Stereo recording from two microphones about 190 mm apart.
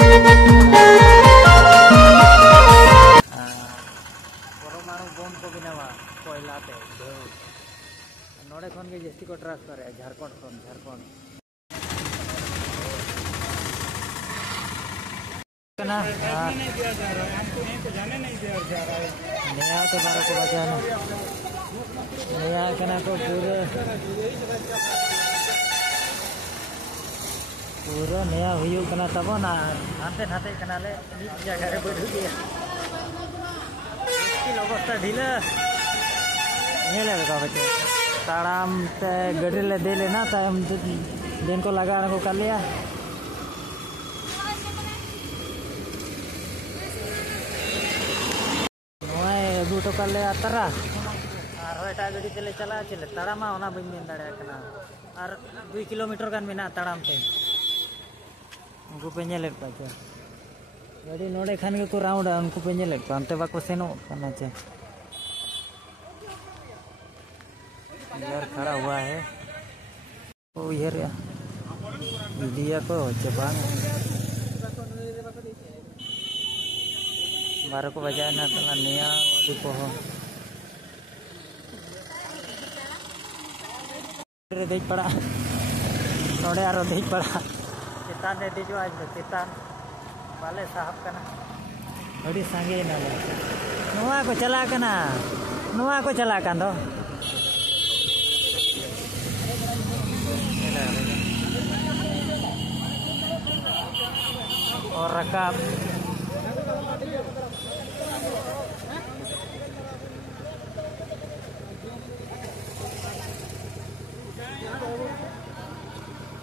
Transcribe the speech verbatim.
परमाणु बम को बनावा कोयलाते नोड़े खन के जस्ती को ट्रांसफर है झारखंड खन झारखंड ना नया तो बारह को बजाना नया कना को पूरा पूरा नया हुई कना तब ना हाथे हाथे कना ले जगह रे बढ़ गया इसकी अवस्था ढीला ये ले का बच्चे ताड़ाम ते गड्डी ले दे लेना टाइम दिन को लगाने को कर लिया अगू तो कर ले तरा और एटा गड्डी तेले चला चले ताड़ामा होना बन मेन दाड़े कना और दो किलोमीटर गान मेना ताड़ाम ते उनको पे नेलेट पाचे गाड़ी नोडे खान के को राउंड उनको पे नेलेट अंते बाको सेनो करना चे यार खड़ा हुआ है ओ यार दिया को जबान बारह को बजाय ना तला नया वाली को हो रे देख पड़ा नोडे आरो देख पड़ा चितान ने दीजो आज चितान वाले साहब कना अड़ी सांगे ना नोआ को चला कना नोआ को चला कान दो और रकाब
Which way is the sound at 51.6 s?
Centre (ahead or behind).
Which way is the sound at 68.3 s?
10° right (ahead or behind).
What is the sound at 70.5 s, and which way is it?
Speech, 15° right (ahead or behind).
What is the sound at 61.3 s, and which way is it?
Speech, 40° right (ahead or behind).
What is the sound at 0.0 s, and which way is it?
Music, centre (ahead or behind).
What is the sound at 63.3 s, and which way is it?
Speech, 5° left (ahead or behind).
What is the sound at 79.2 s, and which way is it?
Speech, 30° right (ahead or behind).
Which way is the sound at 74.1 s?
30° right (ahead or behind).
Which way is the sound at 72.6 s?
15° right (ahead or behind).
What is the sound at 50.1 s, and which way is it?
Speech, 15° right (ahead or behind).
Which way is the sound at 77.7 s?
15° right (ahead or behind).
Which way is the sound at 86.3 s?
25° right (ahead or behind).